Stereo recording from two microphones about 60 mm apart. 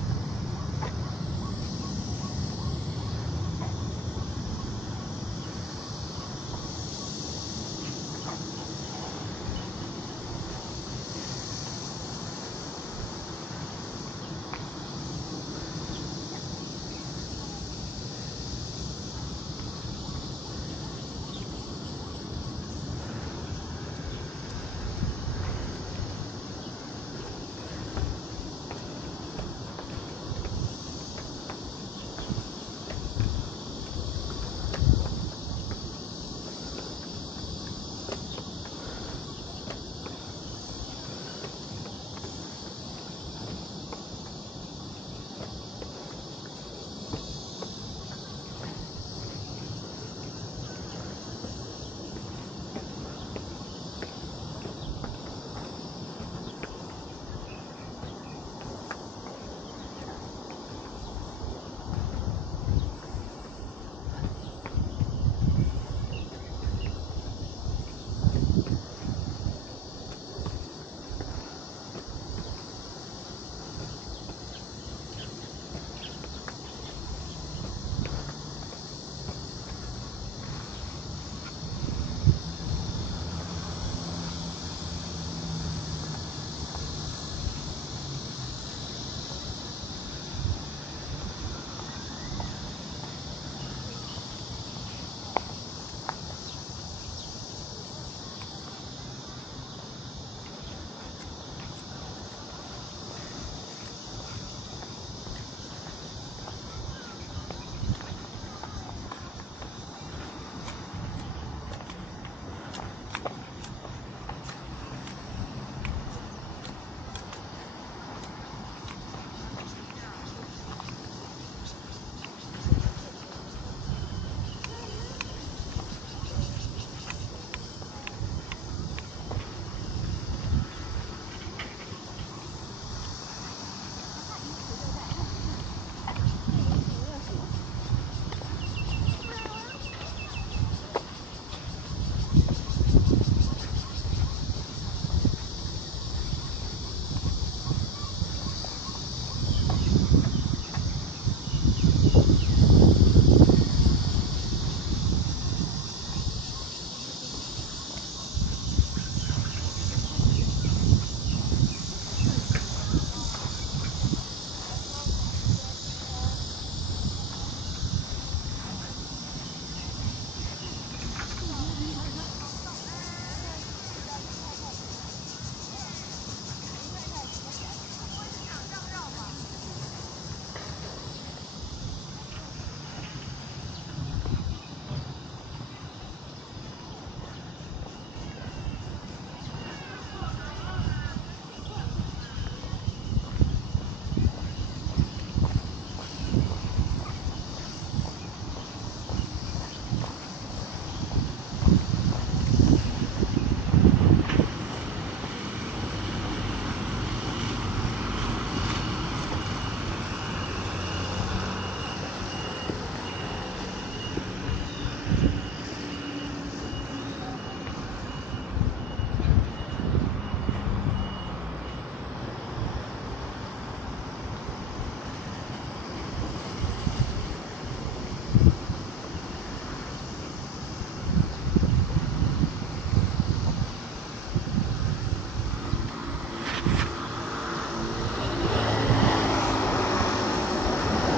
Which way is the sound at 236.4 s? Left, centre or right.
Centre.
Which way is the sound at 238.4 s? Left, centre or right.
Centre.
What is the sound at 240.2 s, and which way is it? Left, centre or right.
Vehicle, left.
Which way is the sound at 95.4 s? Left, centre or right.
Left.